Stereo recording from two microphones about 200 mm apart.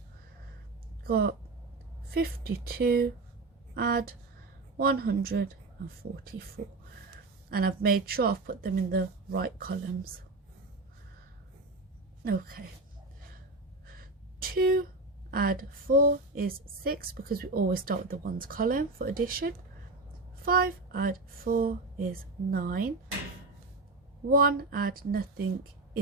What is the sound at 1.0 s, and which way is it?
Speech, 50° right (ahead or behind).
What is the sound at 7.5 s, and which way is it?
Speech, 50° right (ahead or behind).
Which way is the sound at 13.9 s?
45° right (ahead or behind).